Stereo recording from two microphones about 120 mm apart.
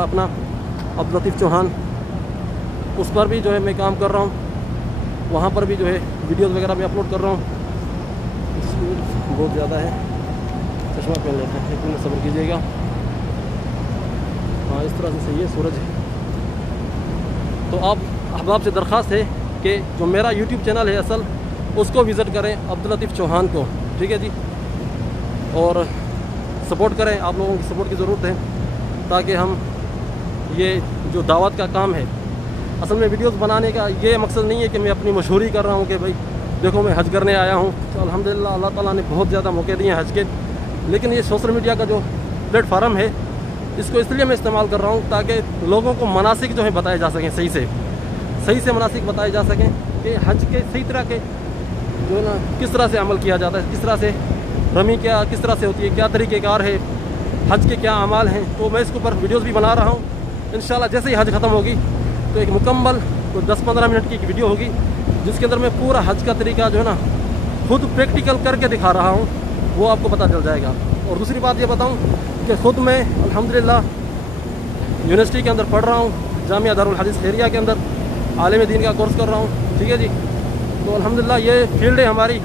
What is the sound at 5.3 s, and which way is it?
Speech, 15° right (ahead or behind).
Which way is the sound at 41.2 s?
25° right (ahead or behind).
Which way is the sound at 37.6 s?
25° right (ahead or behind).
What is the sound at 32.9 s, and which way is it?
Speech, 20° right (ahead or behind).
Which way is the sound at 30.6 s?
5° right (ahead or behind).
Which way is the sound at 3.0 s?
15° right (ahead or behind).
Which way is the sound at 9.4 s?
25° right (ahead or behind).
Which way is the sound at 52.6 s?
5° right (ahead or behind).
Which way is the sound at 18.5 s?
Centre (ahead or behind).